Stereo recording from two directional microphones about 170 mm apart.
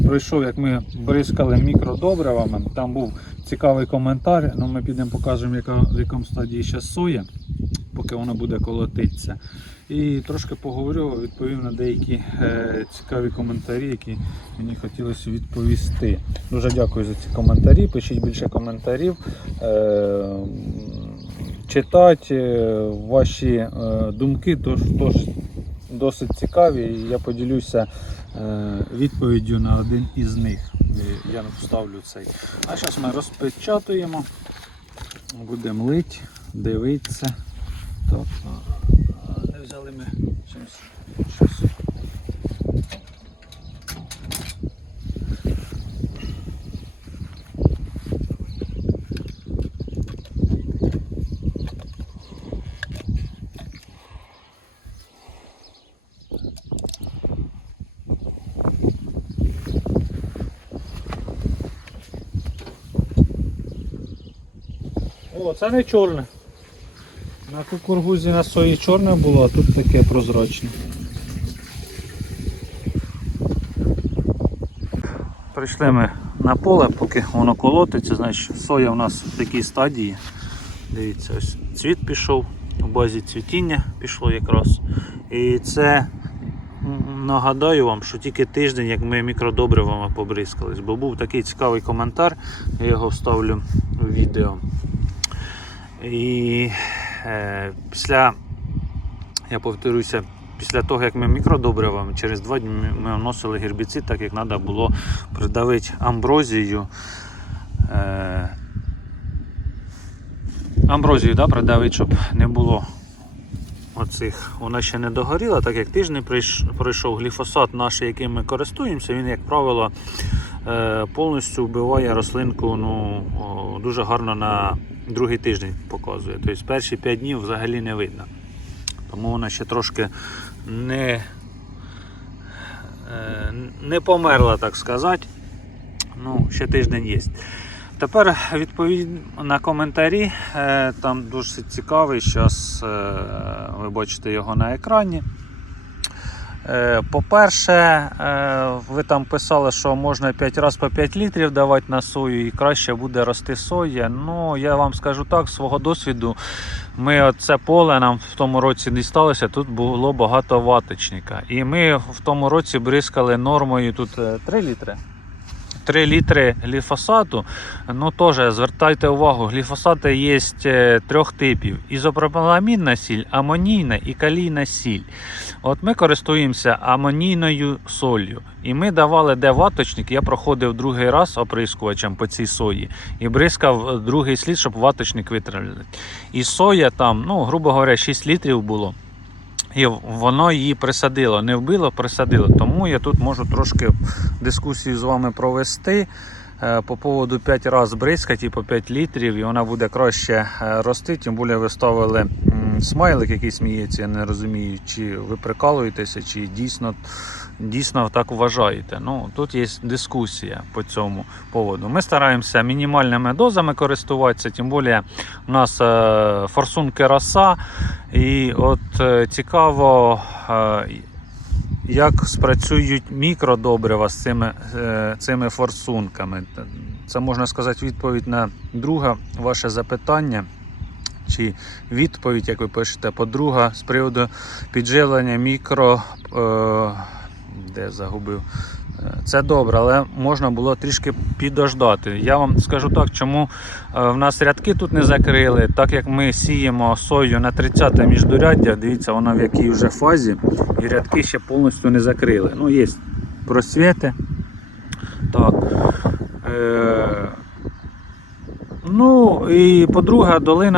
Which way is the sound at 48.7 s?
10° right (ahead or behind).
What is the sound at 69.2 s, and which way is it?
Speech, 65° right (ahead or behind).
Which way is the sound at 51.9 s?
65° right (ahead or behind).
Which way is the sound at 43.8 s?
Centre (ahead or behind).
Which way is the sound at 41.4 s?
5° right (ahead or behind).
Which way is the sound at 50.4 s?
65° right (ahead or behind).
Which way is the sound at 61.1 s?
10° right (ahead or behind).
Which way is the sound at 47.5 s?
Centre (ahead or behind).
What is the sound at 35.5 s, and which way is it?
Speech, 15° right (ahead or behind).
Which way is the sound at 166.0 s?
5° right (ahead or behind).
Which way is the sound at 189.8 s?
5° right (ahead or behind).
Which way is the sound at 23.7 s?
5° right (ahead or behind).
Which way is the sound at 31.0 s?
5° right (ahead or behind).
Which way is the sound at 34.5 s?
Centre (ahead or behind).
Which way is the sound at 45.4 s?
10° right (ahead or behind).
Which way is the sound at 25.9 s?
10° right (ahead or behind).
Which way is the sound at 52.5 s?
10° right (ahead or behind).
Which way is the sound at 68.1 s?
25° right (ahead or behind).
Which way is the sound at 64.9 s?
5° right (ahead or behind).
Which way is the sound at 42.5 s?
Centre (ahead or behind).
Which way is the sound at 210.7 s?
15° right (ahead or behind).